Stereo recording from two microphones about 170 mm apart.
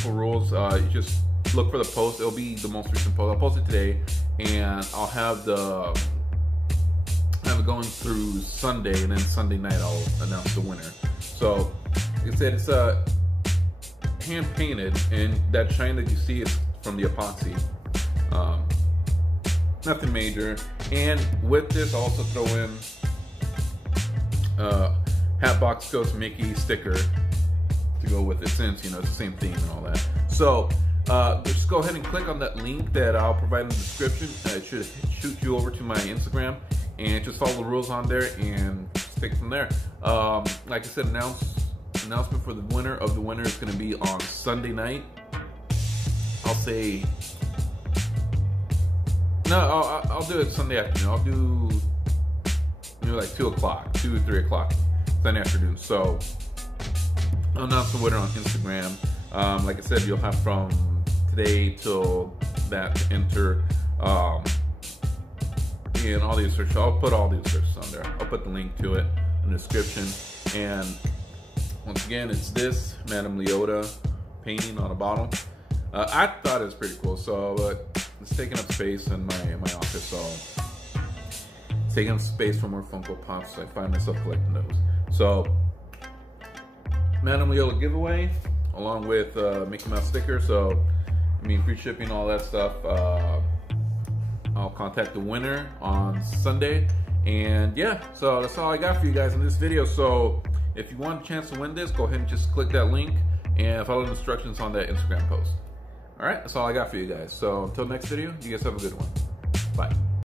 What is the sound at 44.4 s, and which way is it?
Speech, 10° right (ahead or behind).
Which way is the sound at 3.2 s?
10° right (ahead or behind).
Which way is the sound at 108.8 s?
Centre (ahead or behind).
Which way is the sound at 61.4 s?
15° right (ahead or behind).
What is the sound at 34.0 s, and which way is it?
Speech, centre (ahead or behind).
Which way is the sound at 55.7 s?
10° right (ahead or behind).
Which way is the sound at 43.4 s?
Centre (ahead or behind).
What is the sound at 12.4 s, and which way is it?
Speech, 15° right (ahead or behind).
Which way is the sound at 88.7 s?
10° right (ahead or behind).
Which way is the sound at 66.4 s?
15° right (ahead or behind).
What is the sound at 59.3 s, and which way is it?
Speech, 15° right (ahead or behind).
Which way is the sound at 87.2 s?
15° right (ahead or behind).